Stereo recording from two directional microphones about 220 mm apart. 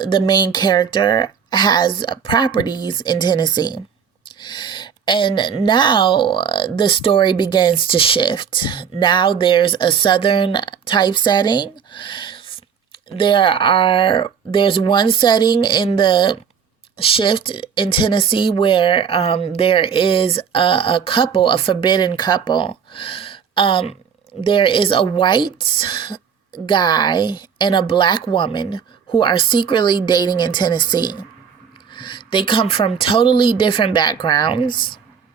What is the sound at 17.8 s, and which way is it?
A woman's voice, 25° left (ahead or behind).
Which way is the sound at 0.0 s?
20° left (ahead or behind).